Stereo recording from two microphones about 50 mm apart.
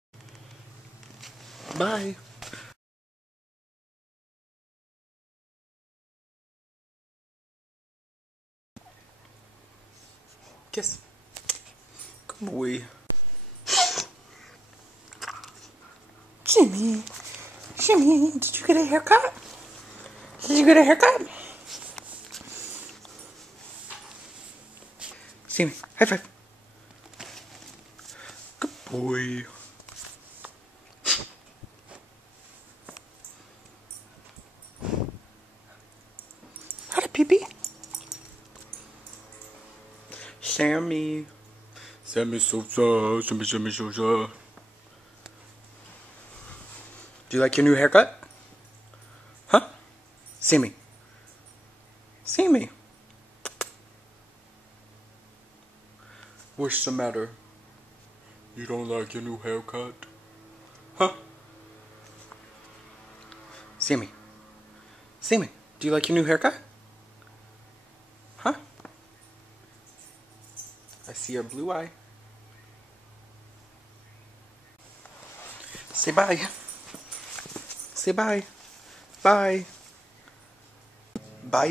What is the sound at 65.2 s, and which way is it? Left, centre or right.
Speech, centre.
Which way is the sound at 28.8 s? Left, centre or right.
Centre.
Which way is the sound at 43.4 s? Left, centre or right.
Centre.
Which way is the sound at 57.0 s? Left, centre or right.
Centre.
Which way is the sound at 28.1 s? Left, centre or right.
Centre.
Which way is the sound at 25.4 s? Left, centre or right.
Left.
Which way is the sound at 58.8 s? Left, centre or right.
Right.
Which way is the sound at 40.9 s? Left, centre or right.
Centre.